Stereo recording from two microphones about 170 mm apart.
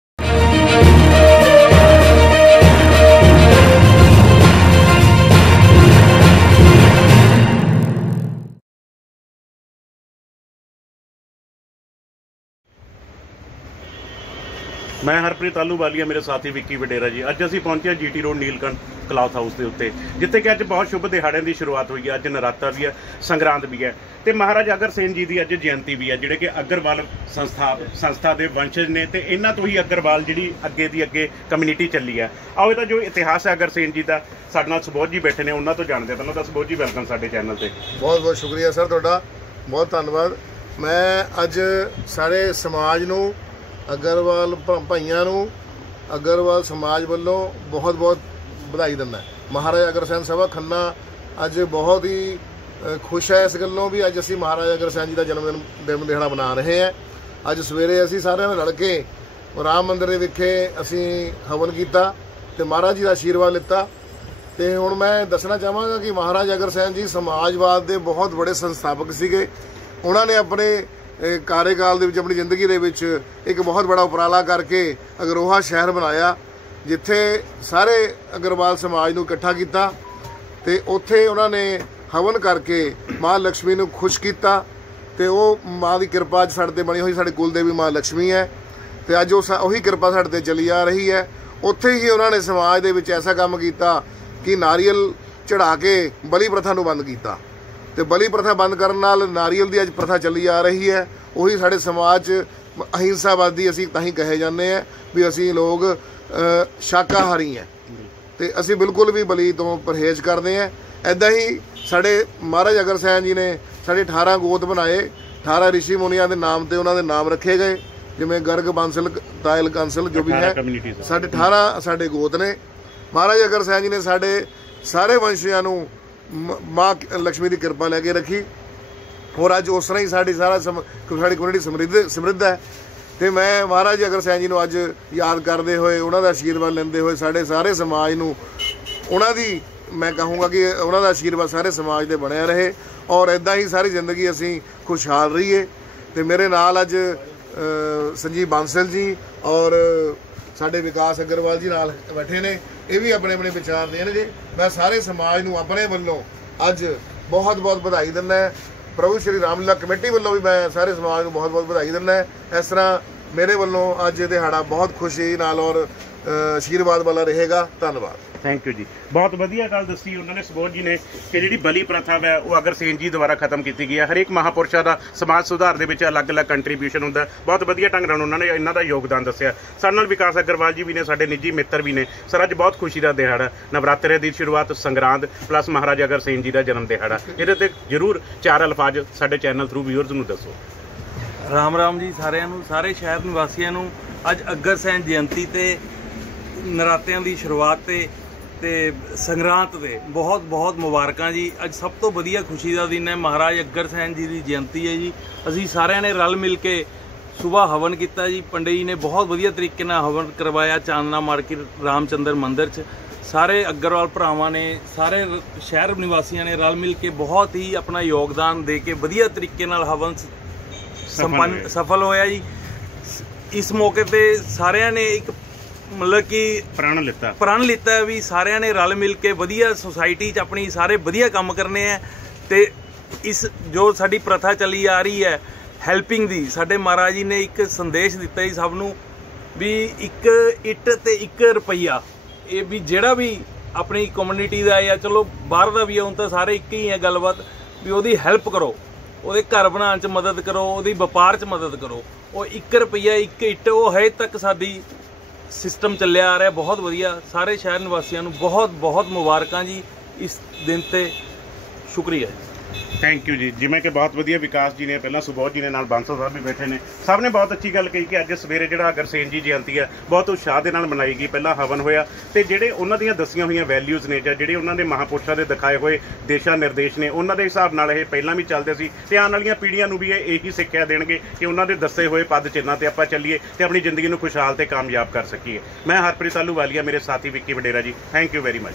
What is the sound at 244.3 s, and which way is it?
A man's voice, 10° left (ahead or behind).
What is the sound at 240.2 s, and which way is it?
A man's voice, 10° left (ahead or behind).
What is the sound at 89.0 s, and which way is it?
A man's voice, 5° left (ahead or behind).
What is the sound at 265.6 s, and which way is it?
A man's voice, 15° left (ahead or behind).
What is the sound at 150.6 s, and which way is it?
A man's voice, 30° right (ahead or behind).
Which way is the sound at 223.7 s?
5° left (ahead or behind).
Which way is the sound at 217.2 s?
10° right (ahead or behind).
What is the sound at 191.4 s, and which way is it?
A man's voice, 15° right (ahead or behind).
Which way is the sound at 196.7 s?
20° left (ahead or behind).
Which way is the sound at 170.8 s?
90° left.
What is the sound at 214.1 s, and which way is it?
Speech, 20° right (ahead or behind).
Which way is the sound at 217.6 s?
5° left (ahead or behind).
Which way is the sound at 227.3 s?
5° left (ahead or behind).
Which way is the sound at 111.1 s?
Centre (ahead or behind).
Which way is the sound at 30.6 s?
10° right (ahead or behind).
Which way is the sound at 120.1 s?
50° right (ahead or behind).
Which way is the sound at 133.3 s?
10° left (ahead or behind).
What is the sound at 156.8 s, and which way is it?
A man's voice, 35° right (ahead or behind).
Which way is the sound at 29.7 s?
90° right.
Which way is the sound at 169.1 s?
50° left (ahead or behind).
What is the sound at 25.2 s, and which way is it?
Speech, 75° right (ahead or behind).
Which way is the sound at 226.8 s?
65° left (ahead or behind).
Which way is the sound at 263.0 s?
60° left (ahead or behind).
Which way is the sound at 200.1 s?
25° left (ahead or behind).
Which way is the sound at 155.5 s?
60° right (ahead or behind).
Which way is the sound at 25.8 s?
5° right (ahead or behind).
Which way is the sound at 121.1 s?
5° left (ahead or behind).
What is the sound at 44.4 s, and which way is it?
A man's voice, 5° left (ahead or behind).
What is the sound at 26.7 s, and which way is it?
Speech, 70° right (ahead or behind).